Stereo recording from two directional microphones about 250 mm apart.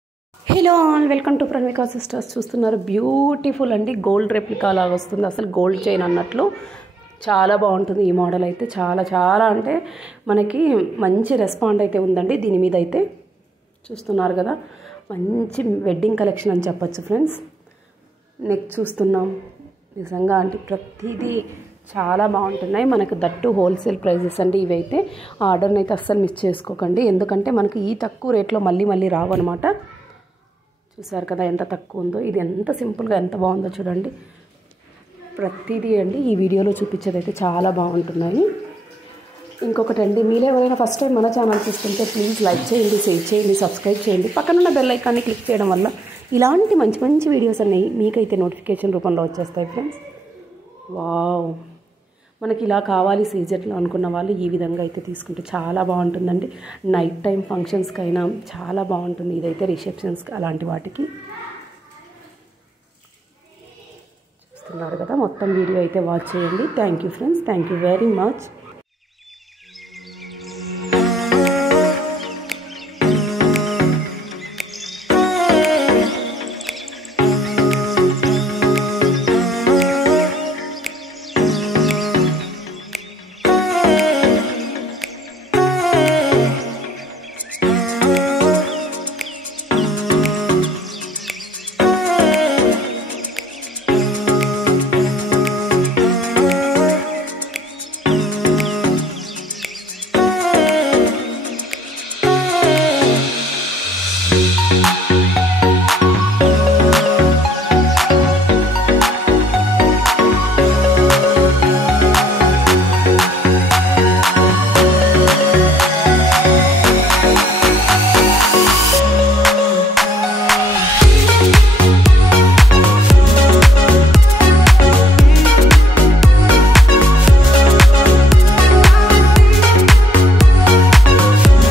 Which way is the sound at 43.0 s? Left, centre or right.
Centre.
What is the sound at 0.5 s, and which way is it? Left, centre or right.
A woman's voice, centre.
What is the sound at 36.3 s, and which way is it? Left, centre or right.
A woman's voice, centre.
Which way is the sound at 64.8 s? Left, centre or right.
Centre.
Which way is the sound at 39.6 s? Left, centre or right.
Centre.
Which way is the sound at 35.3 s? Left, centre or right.
Centre.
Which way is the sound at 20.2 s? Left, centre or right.
Centre.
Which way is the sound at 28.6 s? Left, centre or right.
Centre.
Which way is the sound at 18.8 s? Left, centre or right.
Centre.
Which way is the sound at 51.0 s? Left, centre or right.
Centre.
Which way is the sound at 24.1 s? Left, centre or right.
Left.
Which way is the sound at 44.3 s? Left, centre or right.
Centre.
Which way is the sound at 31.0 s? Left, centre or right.
Centre.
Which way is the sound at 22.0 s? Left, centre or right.
Centre.